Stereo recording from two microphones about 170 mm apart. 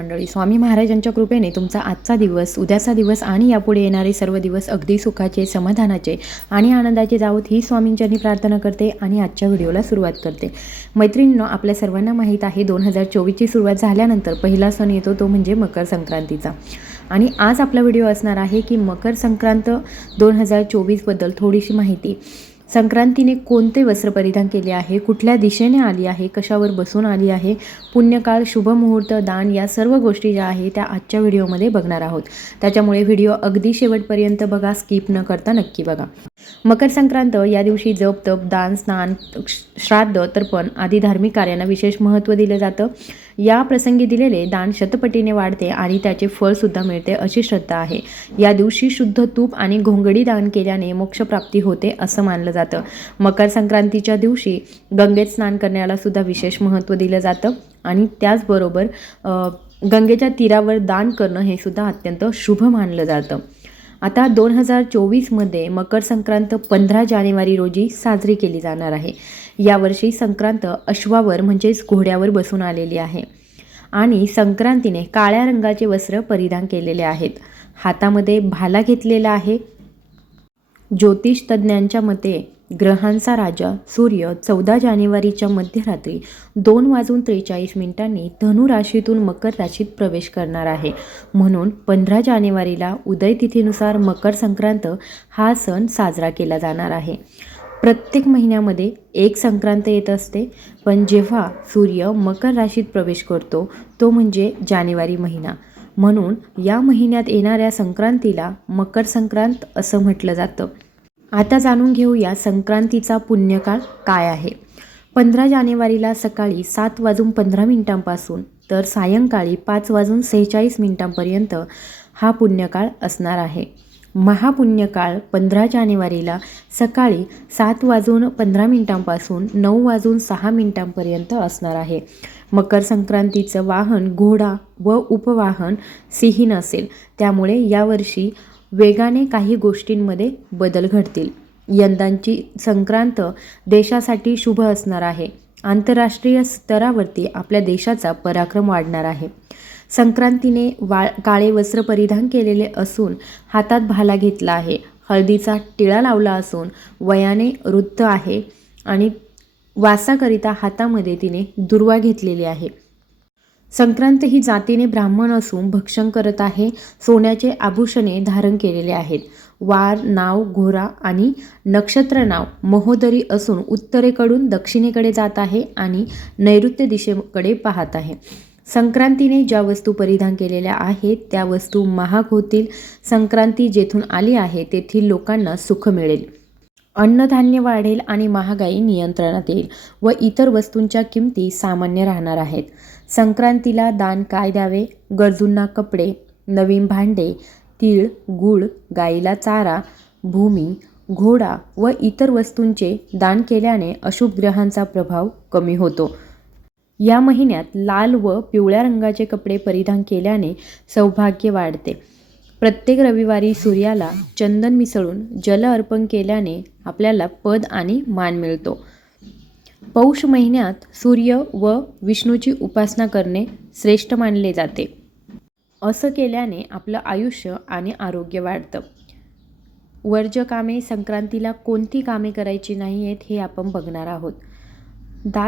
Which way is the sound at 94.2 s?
10° right (ahead or behind).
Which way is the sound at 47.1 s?
10° right (ahead or behind).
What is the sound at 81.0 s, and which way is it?
A woman's voice, 10° right (ahead or behind).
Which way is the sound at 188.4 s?
25° right (ahead or behind).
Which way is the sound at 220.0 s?
Centre (ahead or behind).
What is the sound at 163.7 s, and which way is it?
A woman's voice, 15° right (ahead or behind).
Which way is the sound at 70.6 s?
10° right (ahead or behind).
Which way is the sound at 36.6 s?
10° right (ahead or behind).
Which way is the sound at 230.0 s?
5° right (ahead or behind).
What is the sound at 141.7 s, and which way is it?
A woman's voice, 15° right (ahead or behind).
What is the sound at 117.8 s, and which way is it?
A woman's voice, 15° right (ahead or behind).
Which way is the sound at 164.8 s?
15° right (ahead or behind).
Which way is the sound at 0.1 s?
Centre (ahead or behind).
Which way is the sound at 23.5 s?
10° right (ahead or behind).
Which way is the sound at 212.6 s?
5° right (ahead or behind).